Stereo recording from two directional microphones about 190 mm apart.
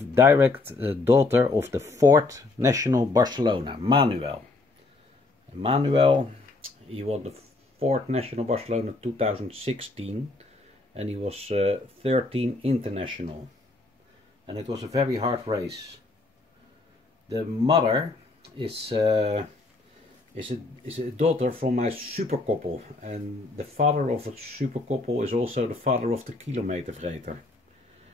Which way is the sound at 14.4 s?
20° right (ahead or behind).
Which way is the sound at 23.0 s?
35° right (ahead or behind).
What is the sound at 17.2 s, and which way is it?
Speech, 20° right (ahead or behind).